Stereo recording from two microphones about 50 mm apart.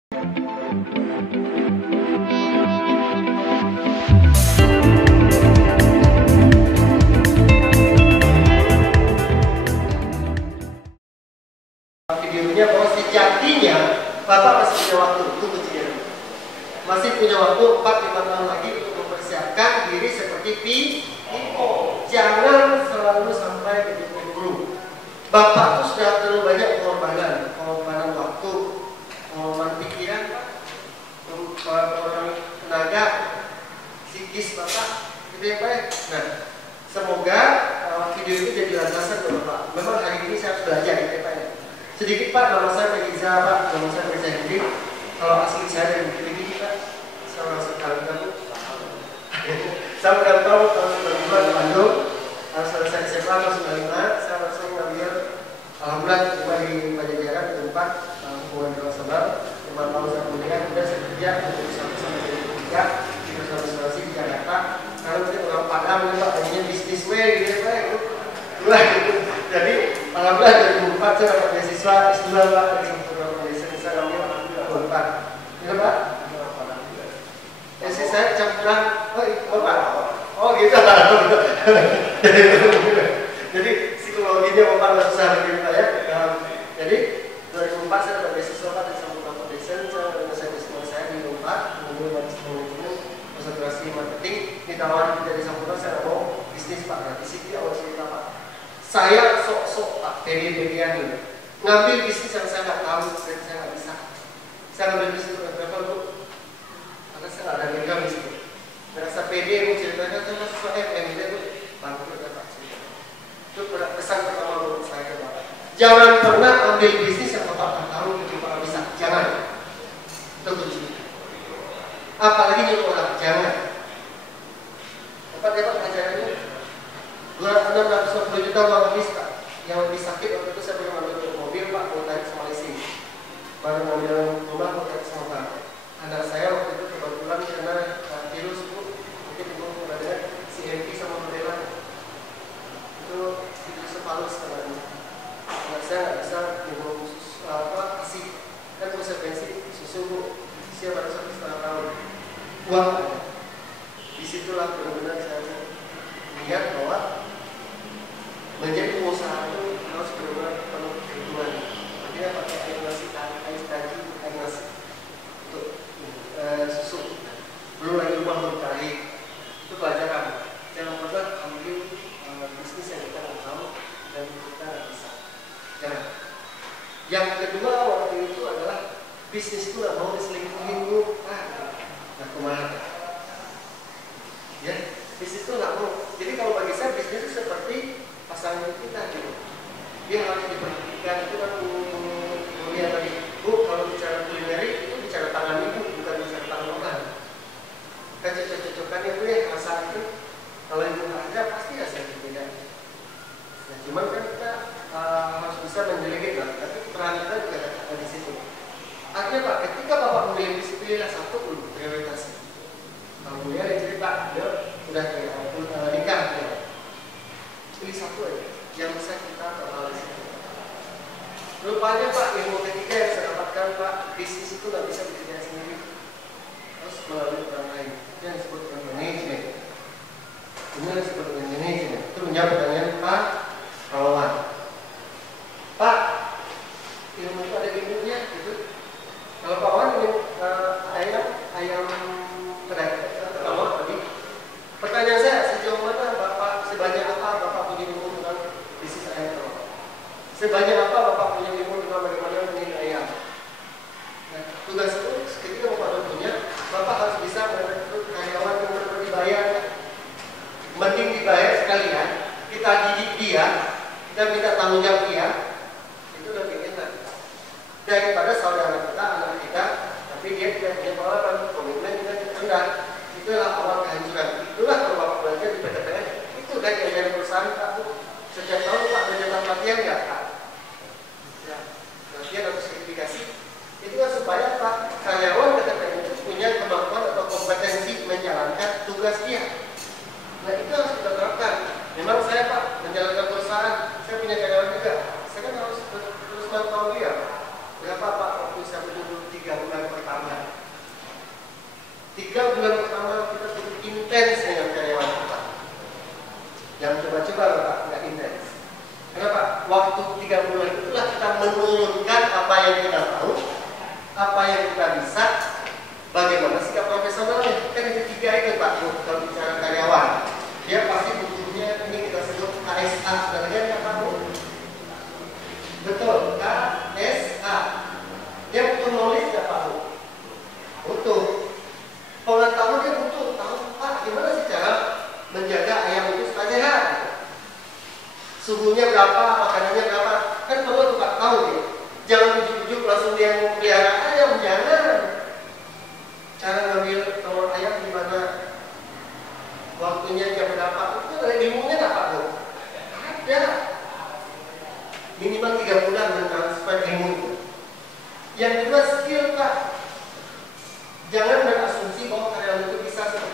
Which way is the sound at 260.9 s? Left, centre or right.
Centre.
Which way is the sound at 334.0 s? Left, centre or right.
Centre.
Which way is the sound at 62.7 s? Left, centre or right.
Centre.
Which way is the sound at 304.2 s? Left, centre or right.
Centre.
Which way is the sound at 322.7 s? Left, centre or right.
Centre.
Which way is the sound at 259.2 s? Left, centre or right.
Centre.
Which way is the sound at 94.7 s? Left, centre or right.
Centre.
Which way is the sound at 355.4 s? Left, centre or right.
Centre.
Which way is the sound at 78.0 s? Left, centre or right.
Centre.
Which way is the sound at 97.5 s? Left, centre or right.
Centre.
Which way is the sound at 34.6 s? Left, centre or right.
Centre.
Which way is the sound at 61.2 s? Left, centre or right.
Centre.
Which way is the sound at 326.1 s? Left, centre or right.
Centre.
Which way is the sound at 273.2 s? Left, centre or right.
Centre.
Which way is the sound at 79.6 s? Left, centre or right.
Centre.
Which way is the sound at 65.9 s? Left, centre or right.
Centre.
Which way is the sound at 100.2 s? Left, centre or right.
Centre.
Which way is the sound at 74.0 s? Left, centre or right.
Centre.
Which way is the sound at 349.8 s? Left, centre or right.
Centre.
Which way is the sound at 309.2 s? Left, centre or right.
Centre.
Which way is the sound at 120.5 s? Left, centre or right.
Right.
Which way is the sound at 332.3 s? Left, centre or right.
Centre.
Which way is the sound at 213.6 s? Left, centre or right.
Centre.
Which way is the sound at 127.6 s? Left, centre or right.
Centre.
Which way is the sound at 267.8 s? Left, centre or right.
Centre.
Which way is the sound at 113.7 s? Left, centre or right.
Centre.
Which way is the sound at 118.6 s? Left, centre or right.
Centre.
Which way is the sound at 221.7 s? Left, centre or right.
Centre.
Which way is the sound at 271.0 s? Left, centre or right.
Centre.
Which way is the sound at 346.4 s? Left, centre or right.
Centre.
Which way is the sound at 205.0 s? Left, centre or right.
Centre.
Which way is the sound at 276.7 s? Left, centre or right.
Centre.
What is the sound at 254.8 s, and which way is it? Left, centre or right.
Speech, centre.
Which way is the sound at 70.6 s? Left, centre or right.
Centre.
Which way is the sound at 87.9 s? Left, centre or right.
Centre.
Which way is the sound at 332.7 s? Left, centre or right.
Centre.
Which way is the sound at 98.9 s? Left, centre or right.
Centre.